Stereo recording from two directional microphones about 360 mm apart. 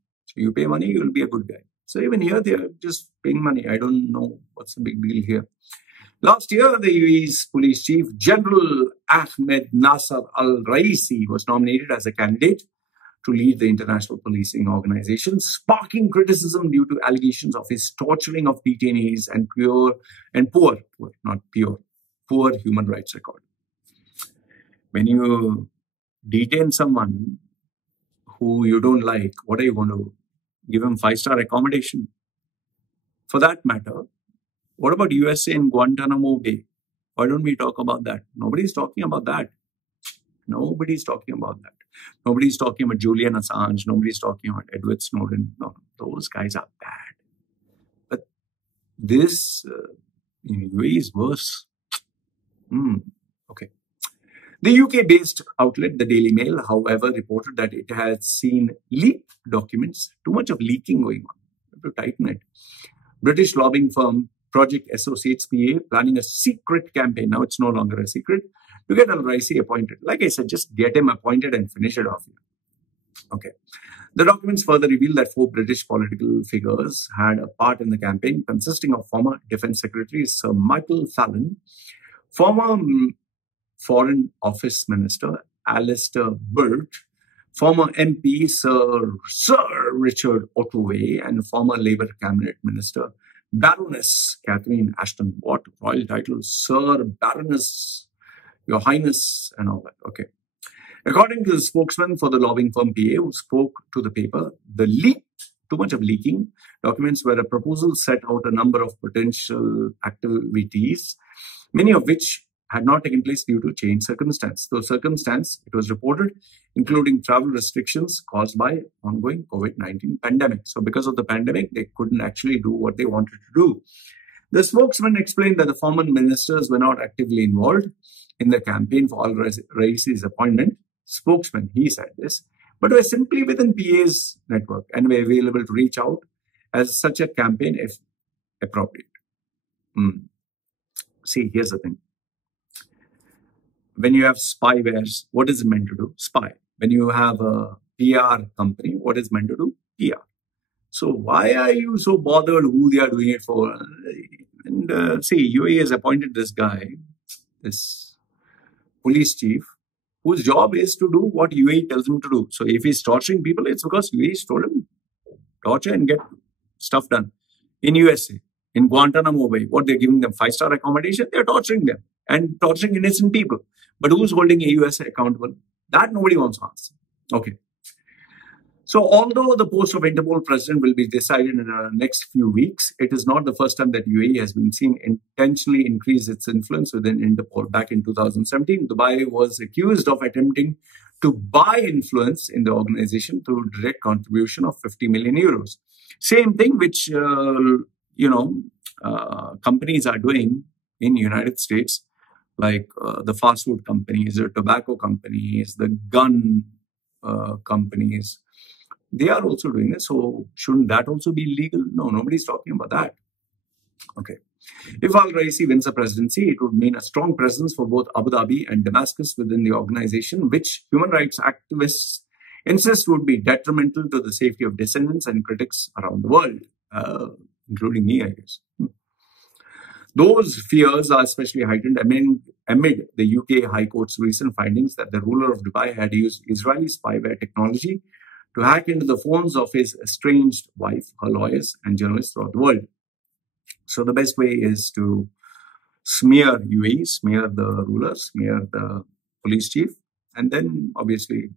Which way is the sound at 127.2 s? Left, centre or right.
Centre.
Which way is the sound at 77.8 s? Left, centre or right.
Left.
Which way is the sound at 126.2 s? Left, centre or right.
Left.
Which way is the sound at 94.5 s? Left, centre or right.
Centre.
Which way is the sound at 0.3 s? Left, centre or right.
Centre.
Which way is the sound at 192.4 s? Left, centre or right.
Centre.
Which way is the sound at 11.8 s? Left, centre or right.
Centre.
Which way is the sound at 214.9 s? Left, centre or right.
Centre.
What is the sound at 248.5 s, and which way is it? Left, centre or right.
Speech, centre.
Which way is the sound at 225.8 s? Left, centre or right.
Centre.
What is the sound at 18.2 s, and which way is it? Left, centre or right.
Speech, centre.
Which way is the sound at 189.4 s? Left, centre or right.
Centre.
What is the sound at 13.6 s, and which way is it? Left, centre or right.
Speech, centre.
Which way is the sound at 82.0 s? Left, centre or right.
Centre.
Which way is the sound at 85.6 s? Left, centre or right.
Centre.